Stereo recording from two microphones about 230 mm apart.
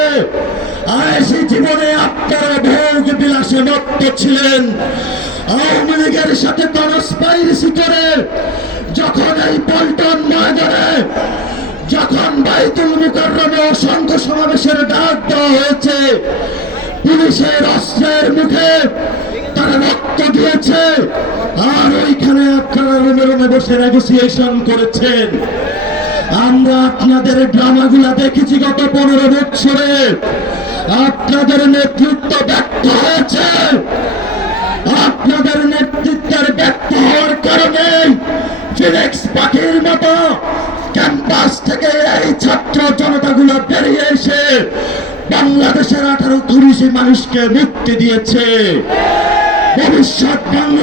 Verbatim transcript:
আয়েশি জীবনে আপনারা ভোগ বিলাসে মত্ত ছিলেন। আওয়ামী লীগের সাথে কনস্পাইরেসি করে যখন এই পল্টন ময়দানে যখন বাইতুল মুকাররমে অসংখ্য সমাবেশের ডাক দেওয়া হয়েছে, পুলিশের অস্ত্রের মুখে তারা রক্ত দিয়েছে, আর ওইখানে আপনারা রুমে রুমে বসে নেগোসিয়েশন করেছেন। আমরা আপনাদের ড্রামাগুলা দেখেছি গত পনেরো বছরে। আপনাদের নেতৃত্ব ব্যর্থ হয়েছে। আপনাদের নেতৃত্বের ব্যর্থ হওয়ার কারণে ফিনিক্স পাখির মতো ক্যাম্পাস থেকে এই ছাত্র জনতাগুলো বেরিয়ে এসে বাংলাদেশের আঠারো কুড়ি মানুষকে মুক্তি দিয়েছে। ভবিষ্যৎ বাংলা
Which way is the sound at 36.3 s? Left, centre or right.
Left.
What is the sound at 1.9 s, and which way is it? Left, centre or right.
A man's voice, left.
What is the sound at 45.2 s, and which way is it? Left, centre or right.
A man's voice, left.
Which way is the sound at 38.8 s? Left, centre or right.
Left.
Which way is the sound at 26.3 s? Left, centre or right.
Left.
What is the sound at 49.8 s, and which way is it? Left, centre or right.
A man's voice, left.